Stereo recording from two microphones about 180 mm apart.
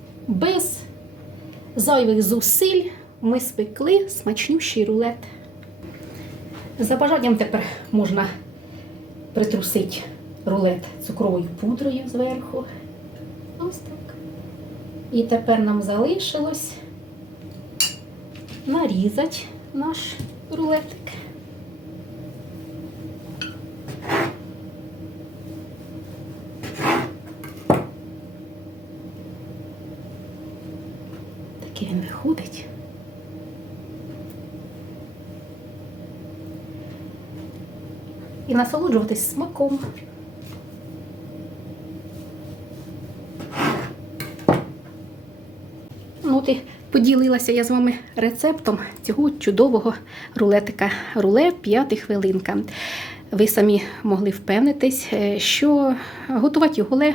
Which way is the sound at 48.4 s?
15° right (ahead or behind).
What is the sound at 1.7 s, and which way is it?
A woman's voice, 30° right (ahead or behind).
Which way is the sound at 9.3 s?
25° right (ahead or behind).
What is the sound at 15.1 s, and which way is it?
A woman's voice, 25° right (ahead or behind).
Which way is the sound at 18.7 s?
35° right (ahead or behind).